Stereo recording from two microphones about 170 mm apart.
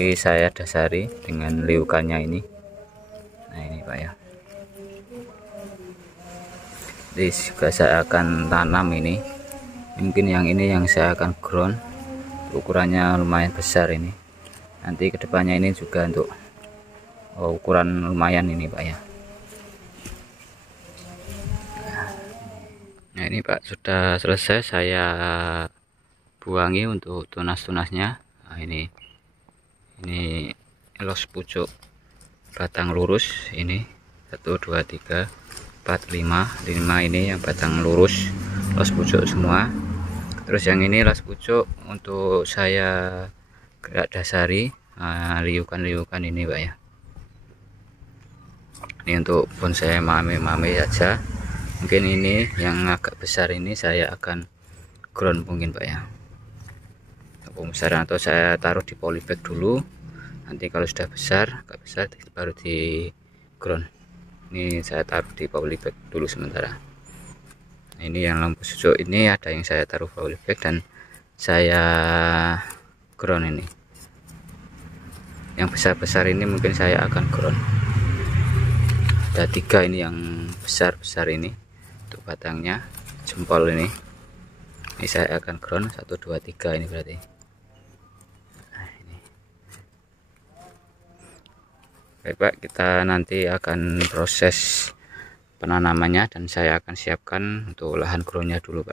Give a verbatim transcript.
Jadi saya dasari dengan liukannya ini. Nah ini Pak ya. Jadi juga saya akan tanam ini. Mungkin yang ini yang saya akan ground. Ukurannya lumayan besar ini. Nanti kedepannya ini juga untuk oh, ukuran lumayan ini Pak ya. Nah ini Pak sudah selesai saya buangi untuk tunas-tunasnya. Nah ini ini los pucuk batang lurus ini satu dua tiga empat lima lima ini yang batang lurus los pucuk semua. Terus yang ini los pucuk untuk saya gerak dasari nah, liukan-liukan ini Pak ya. Ini untuk bonsai mame-mame aja. Mungkin ini yang agak besar ini saya akan ground mungkin Pak ya. Pembesaran atau saya taruh di polybag dulu. Nanti kalau sudah besar, agak besar baru di ground. Ini saya taruh di polybag dulu sementara. Nah, ini yang lampu hijau ini ada yang saya taruh polybag dan saya ground ini. Yang besar-besar ini mungkin saya akan ground. Ada tiga ini yang besar-besar ini untuk batangnya jempol ini. Ini saya akan ground satu dua tiga ini berarti. Baik Pak, kita nanti akan proses penanamannya dan saya akan siapkan untuk lahan groundnya dulu Pak.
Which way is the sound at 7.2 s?
5° left (ahead or behind).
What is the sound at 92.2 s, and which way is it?
Speech, 5° left (ahead or behind).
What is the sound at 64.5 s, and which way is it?
Speech, 15° left (ahead or behind).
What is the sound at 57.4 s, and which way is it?
Speech, 10° left (ahead or behind).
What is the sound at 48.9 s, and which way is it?
Speech, 5° left (ahead or behind).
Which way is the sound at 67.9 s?
20° left (ahead or behind).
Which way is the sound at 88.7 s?
25° left (ahead or behind).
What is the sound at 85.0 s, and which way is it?
Speech, 15° left (ahead or behind).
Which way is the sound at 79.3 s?
20° left (ahead or behind).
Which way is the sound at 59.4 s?
15° left (ahead or behind).